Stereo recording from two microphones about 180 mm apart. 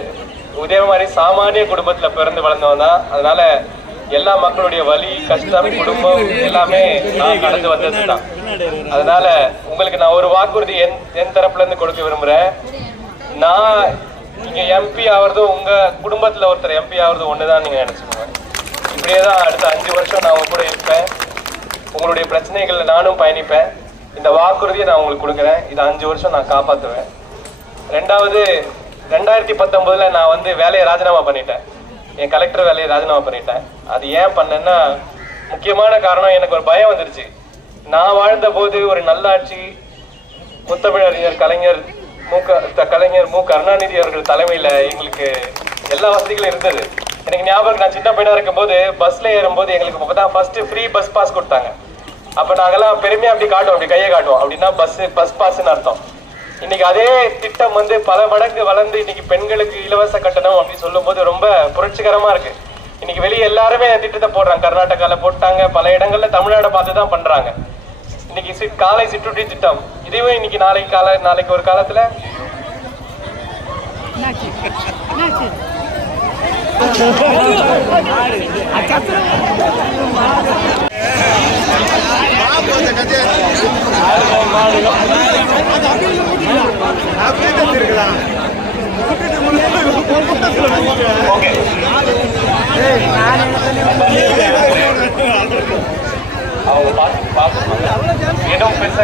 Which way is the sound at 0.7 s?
5° right (ahead or behind).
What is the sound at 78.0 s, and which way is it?
Speech, 35° left (ahead or behind).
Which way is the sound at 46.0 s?
5° right (ahead or behind).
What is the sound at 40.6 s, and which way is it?
A man's voice, 5° right (ahead or behind).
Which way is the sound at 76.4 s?
65° left (ahead or behind).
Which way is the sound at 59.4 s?
5° right (ahead or behind).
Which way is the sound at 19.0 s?
5° right (ahead or behind).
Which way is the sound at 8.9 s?
Centre (ahead or behind).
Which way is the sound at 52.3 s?
5° right (ahead or behind).